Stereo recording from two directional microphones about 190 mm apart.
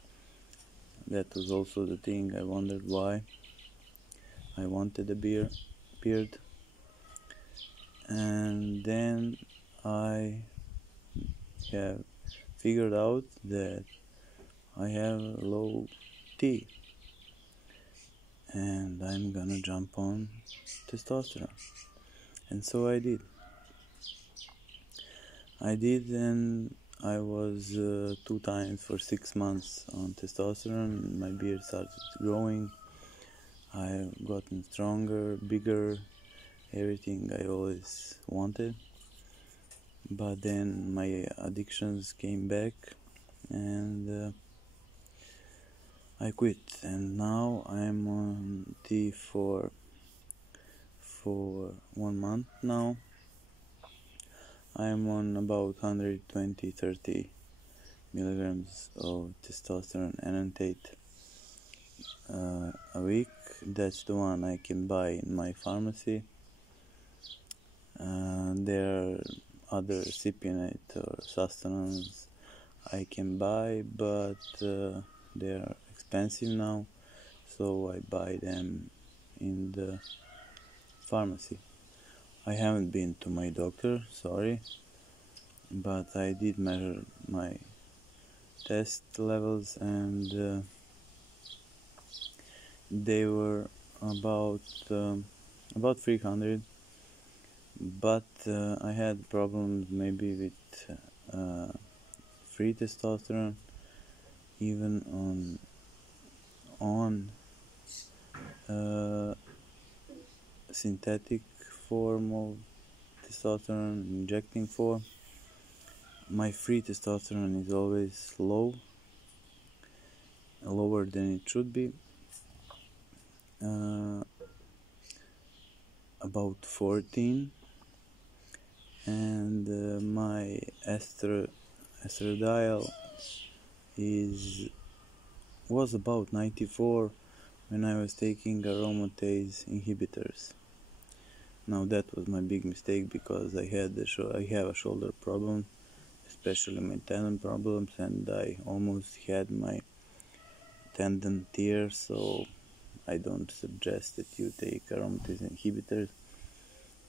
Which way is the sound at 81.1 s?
5° left (ahead or behind).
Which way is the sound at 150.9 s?
Centre (ahead or behind).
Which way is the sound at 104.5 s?
5° left (ahead or behind).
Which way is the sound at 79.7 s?
5° left (ahead or behind).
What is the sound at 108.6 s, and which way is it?
Speech, 5° left (ahead or behind).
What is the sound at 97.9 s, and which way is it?
Speech, 5° left (ahead or behind).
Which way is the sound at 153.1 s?
5° left (ahead or behind).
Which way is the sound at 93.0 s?
5° left (ahead or behind).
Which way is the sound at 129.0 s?
Centre (ahead or behind).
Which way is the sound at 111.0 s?
5° left (ahead or behind).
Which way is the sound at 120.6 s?
5° left (ahead or behind).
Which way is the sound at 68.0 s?
5° left (ahead or behind).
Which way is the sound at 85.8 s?
5° left (ahead or behind).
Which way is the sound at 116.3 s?
5° left (ahead or behind).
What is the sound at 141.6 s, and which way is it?
Speech, 5° left (ahead or behind).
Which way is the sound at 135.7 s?
5° left (ahead or behind).